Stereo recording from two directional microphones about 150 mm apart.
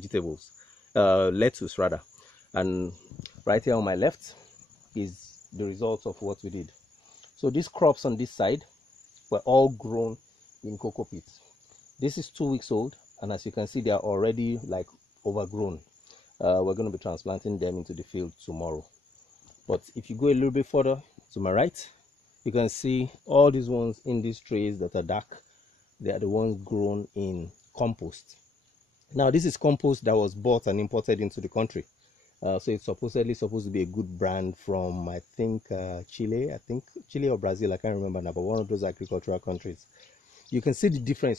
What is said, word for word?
vegetables, uh, lettuce rather. And right here on my left is the results of what we did. So these crops on this side were all grown in cocoa pits. This is two weeks old, and as you can see, they are already like overgrown. Uh, we're going to be transplanting them into the field tomorrow. But if you go a little bit further to my right, you can see all these ones in these trays that are dark. They are the ones grown in compost. Now this is compost that was bought and imported into the country. Uh, so it's supposedly supposed to be a good brand from, I think, uh, Chile, I think Chile or Brazil, I can't remember now, but one of those agricultural countries. You can see the difference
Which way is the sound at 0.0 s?
10° left (ahead or behind).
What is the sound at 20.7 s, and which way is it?
Speech, 55° left (ahead or behind).